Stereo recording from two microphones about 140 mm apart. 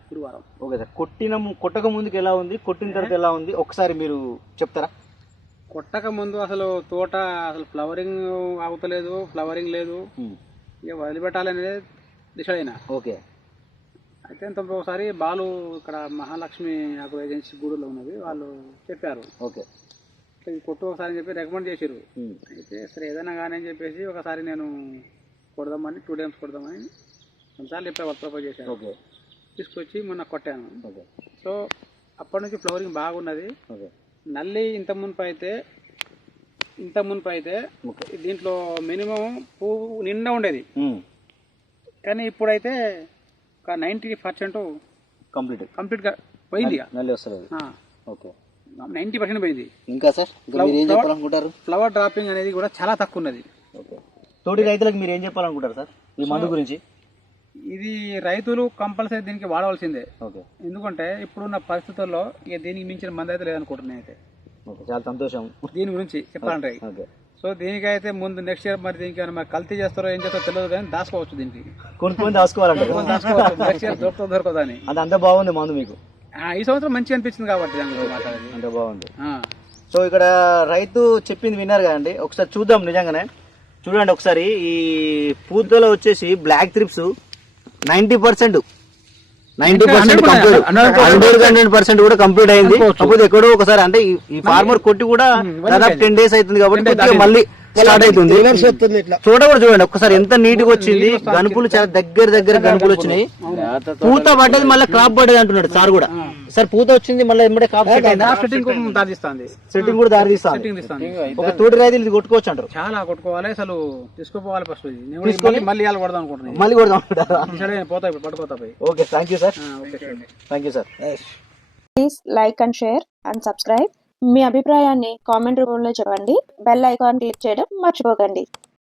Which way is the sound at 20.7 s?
Centre (ahead or behind).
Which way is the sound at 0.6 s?
15° left (ahead or behind).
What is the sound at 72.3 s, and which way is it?
Speech, 20° left (ahead or behind).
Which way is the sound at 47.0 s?
30° left (ahead or behind).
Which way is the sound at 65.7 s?
Centre (ahead or behind).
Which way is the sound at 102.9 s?
35° left (ahead or behind).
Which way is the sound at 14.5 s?
Centre (ahead or behind).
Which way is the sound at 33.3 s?
25° left (ahead or behind).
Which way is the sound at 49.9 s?
50° left (ahead or behind).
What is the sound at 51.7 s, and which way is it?
Speech, 30° left (ahead or behind).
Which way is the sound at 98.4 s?
85° right.